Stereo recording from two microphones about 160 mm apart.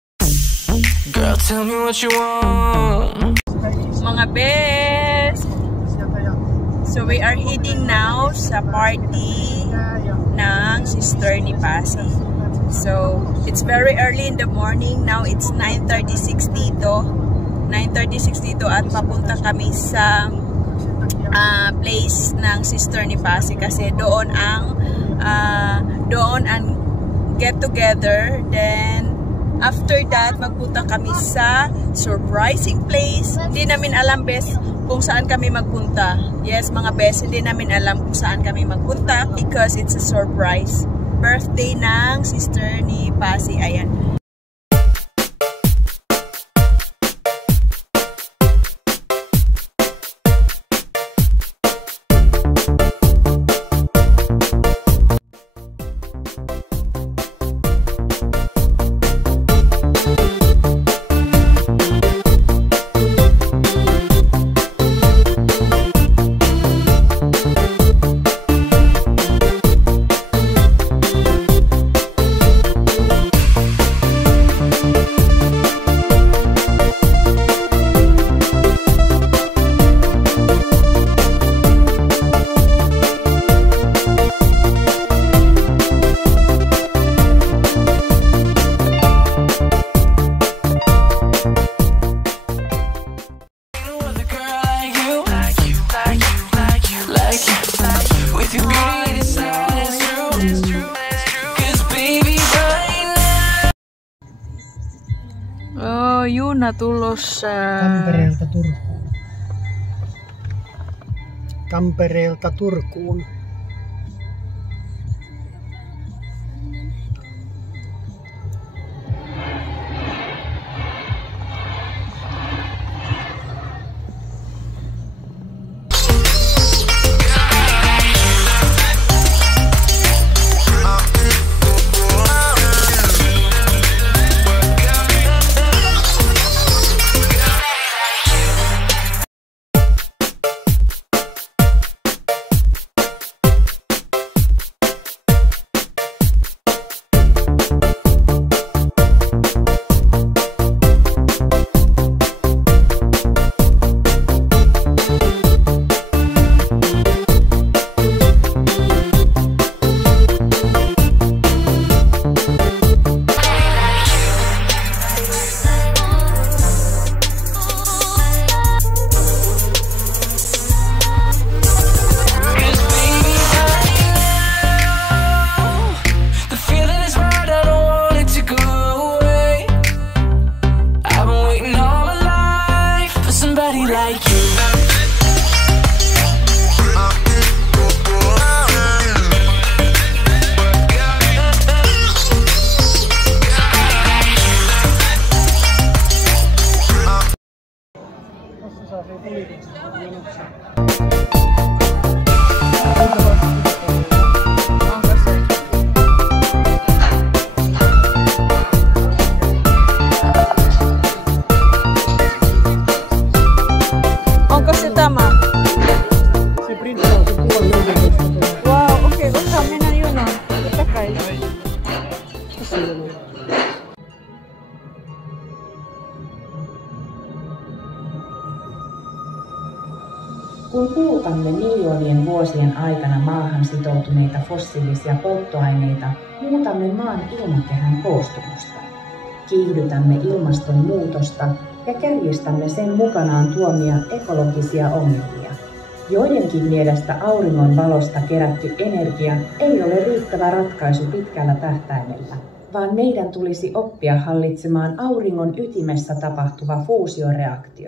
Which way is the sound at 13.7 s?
15° right (ahead or behind).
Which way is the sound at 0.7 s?
Centre (ahead or behind).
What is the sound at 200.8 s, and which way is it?
Music, centre (ahead or behind).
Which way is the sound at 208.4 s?
Centre (ahead or behind).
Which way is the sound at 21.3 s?
15° right (ahead or behind).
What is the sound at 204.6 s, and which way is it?
Music, centre (ahead or behind).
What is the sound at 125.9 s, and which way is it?
Music, centre (ahead or behind).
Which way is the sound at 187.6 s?
Centre (ahead or behind).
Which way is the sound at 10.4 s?
10° right (ahead or behind).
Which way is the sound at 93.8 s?
Centre (ahead or behind).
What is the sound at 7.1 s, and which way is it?
Speech, 5° right (ahead or behind).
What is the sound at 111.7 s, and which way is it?
Speech, 70° right (ahead or behind).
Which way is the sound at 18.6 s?
10° right (ahead or behind).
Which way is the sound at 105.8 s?
5° right (ahead or behind).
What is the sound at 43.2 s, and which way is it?
Speech, 10° right (ahead or behind).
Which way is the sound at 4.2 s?
10° right (ahead or behind).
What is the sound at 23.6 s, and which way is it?
Speech, 15° right (ahead or behind).